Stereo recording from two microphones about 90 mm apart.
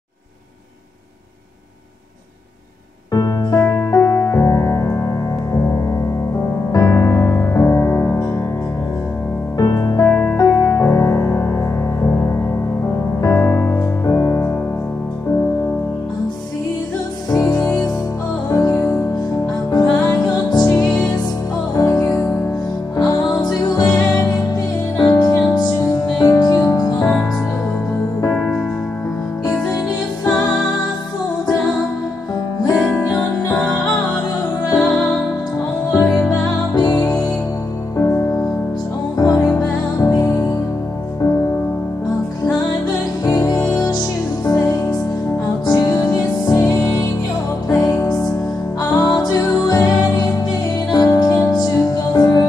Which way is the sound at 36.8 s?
50° left (ahead or behind).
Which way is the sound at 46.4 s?
45° left (ahead or behind).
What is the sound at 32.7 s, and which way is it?
Music, centre (ahead or behind).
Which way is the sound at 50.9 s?
50° left (ahead or behind).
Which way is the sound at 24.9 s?
50° left (ahead or behind).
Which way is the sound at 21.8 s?
40° left (ahead or behind).